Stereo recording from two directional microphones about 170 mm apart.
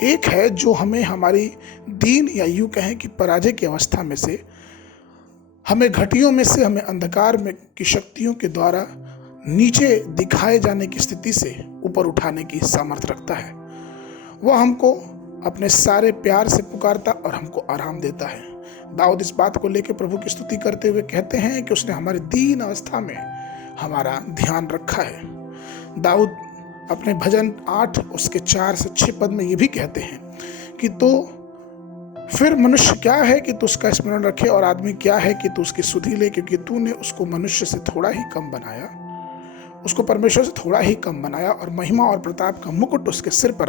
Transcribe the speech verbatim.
एक है जो हमें हमारी दीन या यूँ कहें कि पराजय की अवस्था में से, हमें घटियों में से, हमें अंधकार में की शक्तियों के द्वारा नीचे दिखाए जाने की स्थिति से ऊपर उठाने की सामर्थ्य रखता है। वह हमको अपने सारे प्यार से पुकारता और हमको आराम देता है। दाऊद इस बात को लेकर प्रभु की स्तुति करते हुए कहते हैं कि उसने हमारी दीन अवस्था में हमारा ध्यान रखा है। दाऊद अपने भजन आठ उसके चार से छह पद में ये भी कहते हैं कि तो फिर मनुष्य क्या है कि तू उसका स्मरण रखे, और आदमी क्या है कि तू उसकी सुधि ले, क्योंकि तूने उसको मनुष्य से थोड़ा ही कम बनाया, उसको परमेश्वर से थोड़ा ही कम बनाया, और महिमा और प्रताप का मुकुट उसके सिर पर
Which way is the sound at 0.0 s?
50° left (ahead or behind).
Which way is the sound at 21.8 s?
55° left (ahead or behind).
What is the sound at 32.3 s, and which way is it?
Speech, 50° left (ahead or behind).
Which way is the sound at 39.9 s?
50° left (ahead or behind).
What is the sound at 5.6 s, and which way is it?
Music, 55° left (ahead or behind).